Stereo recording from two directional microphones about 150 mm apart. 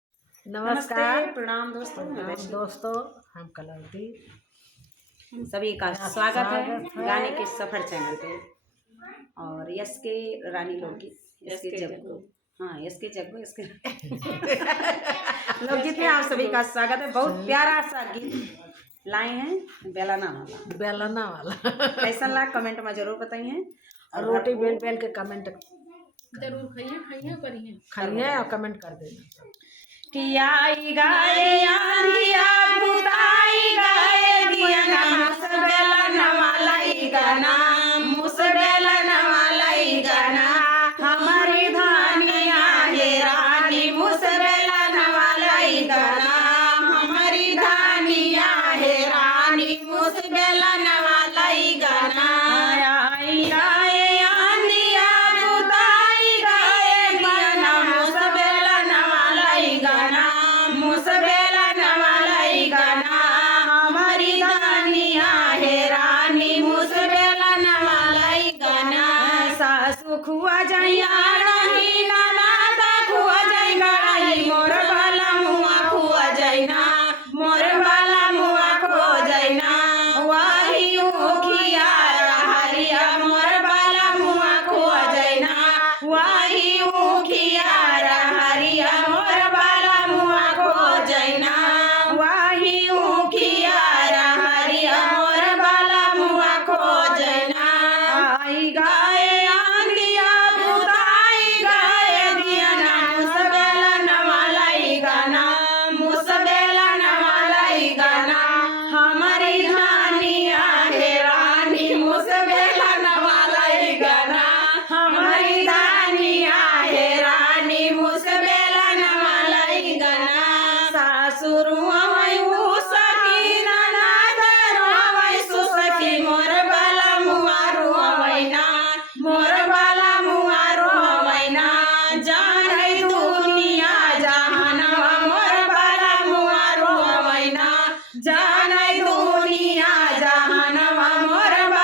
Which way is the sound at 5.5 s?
10° right (ahead or behind).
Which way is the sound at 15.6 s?
15° right (ahead or behind).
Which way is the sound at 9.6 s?
15° right (ahead or behind).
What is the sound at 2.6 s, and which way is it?
Speech, 15° left (ahead or behind).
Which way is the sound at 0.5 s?
15° left (ahead or behind).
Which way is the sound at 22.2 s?
15° right (ahead or behind).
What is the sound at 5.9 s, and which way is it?
Speech, 15° left (ahead or behind).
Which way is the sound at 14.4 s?
15° left (ahead or behind).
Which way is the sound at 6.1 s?
10° right (ahead or behind).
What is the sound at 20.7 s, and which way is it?
Speech, 10° left (ahead or behind).